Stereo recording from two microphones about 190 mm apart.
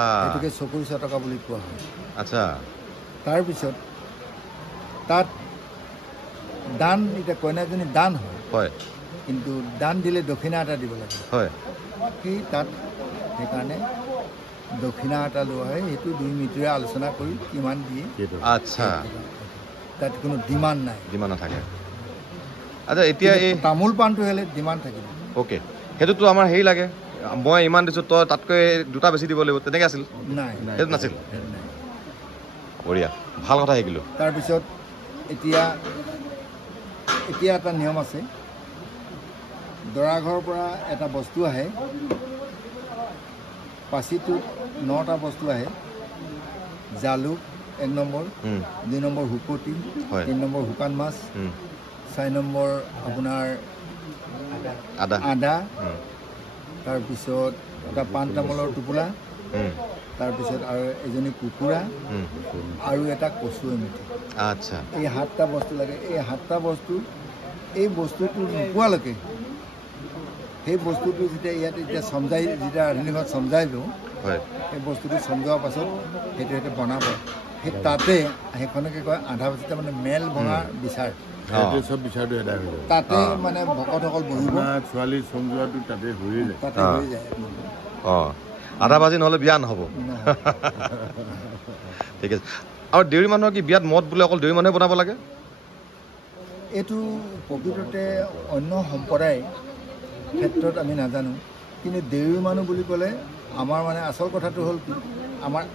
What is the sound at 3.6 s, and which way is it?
Speech, 5° left (ahead or behind).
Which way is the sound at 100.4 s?
5° left (ahead or behind).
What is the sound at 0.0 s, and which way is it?
Speech, 5° left (ahead or behind).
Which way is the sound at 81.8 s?
25° right (ahead or behind).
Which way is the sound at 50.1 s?
5° left (ahead or behind).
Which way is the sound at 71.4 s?
Centre (ahead or behind).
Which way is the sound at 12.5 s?
Centre (ahead or behind).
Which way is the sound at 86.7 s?
10° left (ahead or behind).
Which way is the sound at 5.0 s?
5° left (ahead or behind).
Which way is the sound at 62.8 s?
5° left (ahead or behind).